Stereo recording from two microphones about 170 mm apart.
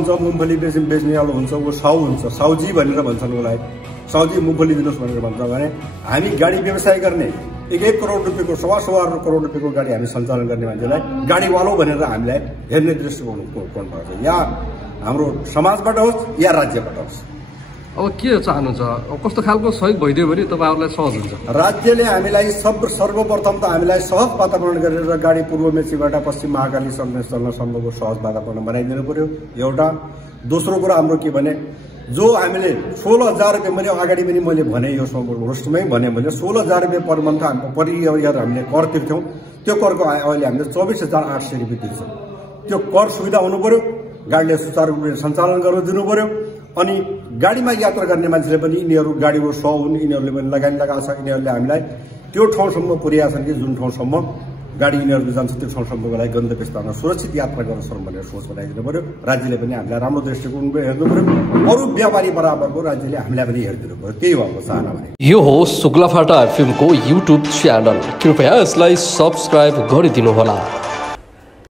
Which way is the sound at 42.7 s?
15° right (ahead or behind).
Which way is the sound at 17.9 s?
Centre (ahead or behind).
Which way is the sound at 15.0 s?
15° right (ahead or behind).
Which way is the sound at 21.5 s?
15° right (ahead or behind).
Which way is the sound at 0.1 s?
15° right (ahead or behind).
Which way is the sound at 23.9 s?
15° right (ahead or behind).